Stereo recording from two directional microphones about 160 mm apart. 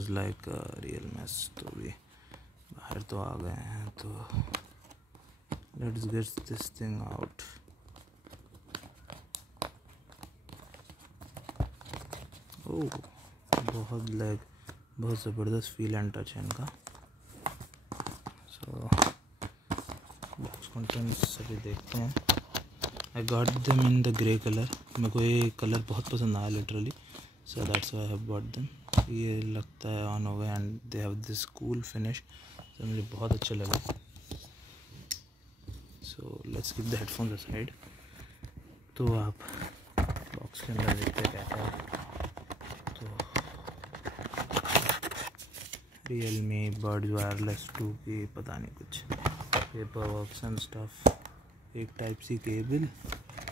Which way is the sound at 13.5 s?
15° right (ahead or behind).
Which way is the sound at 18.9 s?
40° right (ahead or behind).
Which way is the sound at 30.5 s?
15° right (ahead or behind).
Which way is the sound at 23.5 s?
45° right (ahead or behind).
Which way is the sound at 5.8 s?
20° right (ahead or behind).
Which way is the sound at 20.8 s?
20° right (ahead or behind).